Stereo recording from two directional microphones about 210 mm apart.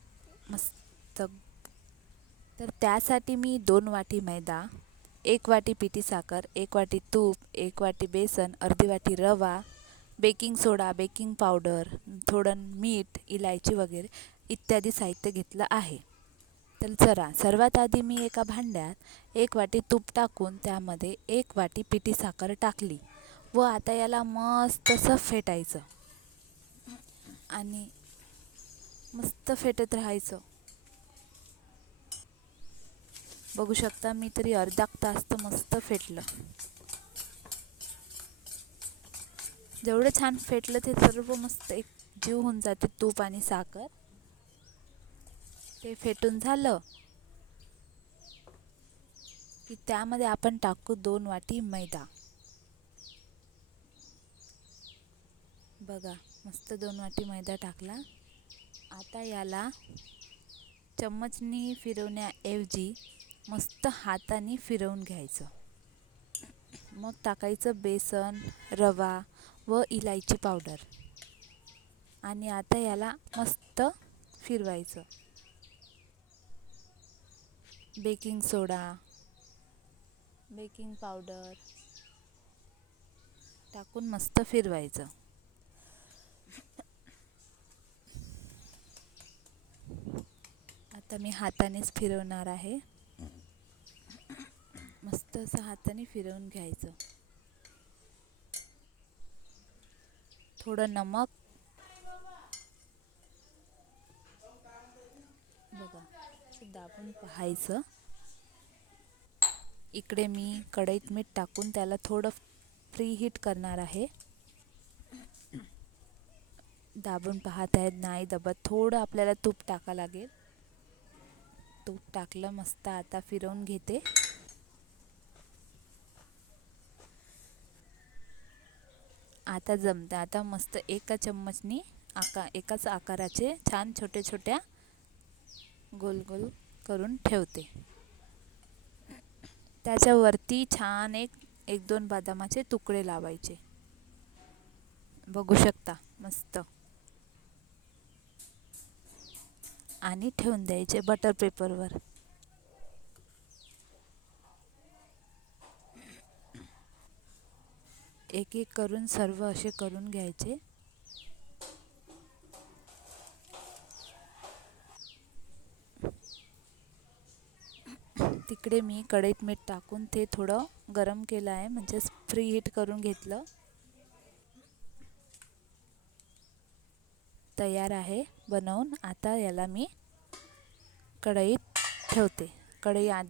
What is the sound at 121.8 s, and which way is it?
A woman's voice, 50° right (ahead or behind).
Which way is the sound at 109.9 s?
50° right (ahead or behind).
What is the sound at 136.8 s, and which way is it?
A woman's voice, 50° right (ahead or behind).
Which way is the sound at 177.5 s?
50° right (ahead or behind).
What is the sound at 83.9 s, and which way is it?
Speech, 50° right (ahead or behind).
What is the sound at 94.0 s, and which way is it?
Livestock, 10° left (ahead or behind).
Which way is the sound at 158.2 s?
50° right (ahead or behind).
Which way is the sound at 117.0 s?
50° right (ahead or behind).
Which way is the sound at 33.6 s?
50° right (ahead or behind).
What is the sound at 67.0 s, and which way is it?
A woman's voice, 45° right (ahead or behind).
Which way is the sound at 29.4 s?
50° right (ahead or behind).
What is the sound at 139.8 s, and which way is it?
Speech, 50° right (ahead or behind).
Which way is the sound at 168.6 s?
50° right (ahead or behind).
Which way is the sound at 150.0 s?
50° right (ahead or behind).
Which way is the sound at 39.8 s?
50° right (ahead or behind).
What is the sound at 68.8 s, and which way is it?
Speech, 50° right (ahead or behind).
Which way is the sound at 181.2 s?
50° right (ahead or behind).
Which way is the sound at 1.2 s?
50° right (ahead or behind).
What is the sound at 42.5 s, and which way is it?
Speech, 50° right (ahead or behind).